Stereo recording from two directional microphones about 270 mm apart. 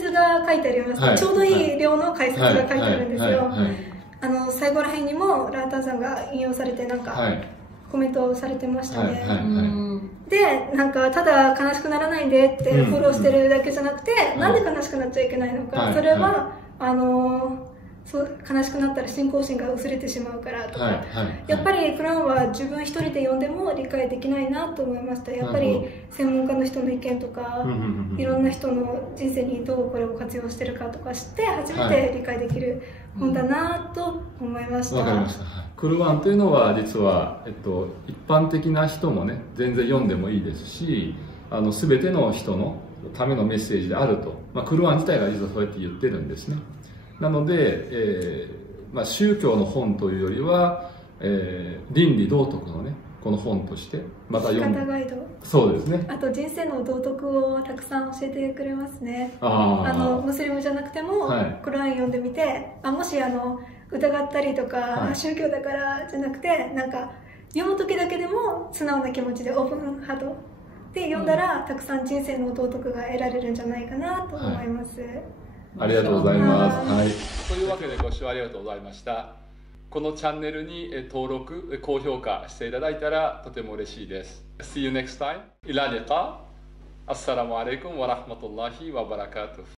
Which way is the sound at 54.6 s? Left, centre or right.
Centre.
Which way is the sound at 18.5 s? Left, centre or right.
Centre.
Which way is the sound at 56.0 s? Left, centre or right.
Centre.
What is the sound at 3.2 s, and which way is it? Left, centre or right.
Speech, centre.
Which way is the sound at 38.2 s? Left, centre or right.
Centre.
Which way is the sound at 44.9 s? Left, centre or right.
Centre.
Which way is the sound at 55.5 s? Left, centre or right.
Centre.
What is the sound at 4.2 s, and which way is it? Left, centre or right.
A woman's voice, centre.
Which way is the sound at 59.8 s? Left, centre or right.
Centre.